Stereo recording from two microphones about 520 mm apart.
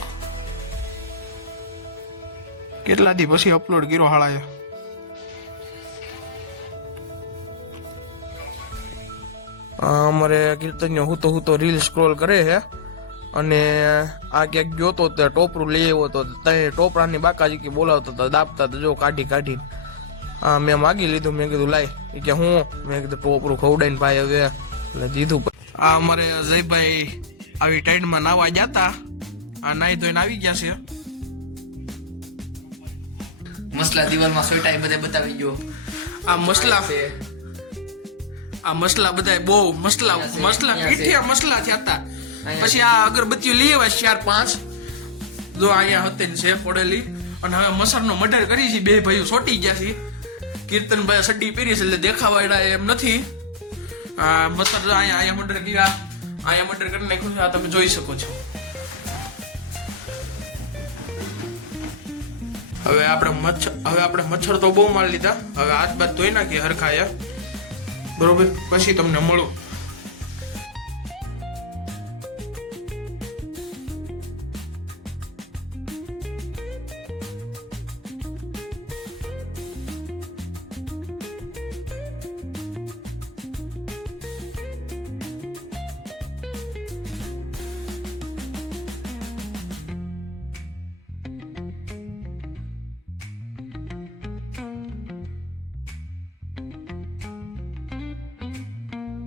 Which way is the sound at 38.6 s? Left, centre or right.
Right.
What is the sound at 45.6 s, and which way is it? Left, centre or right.
A man's voice, right.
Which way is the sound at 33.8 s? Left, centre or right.
Right.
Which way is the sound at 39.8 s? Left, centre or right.
Right.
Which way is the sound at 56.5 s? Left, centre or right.
Right.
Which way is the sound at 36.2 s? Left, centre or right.
Right.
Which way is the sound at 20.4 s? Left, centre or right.
Right.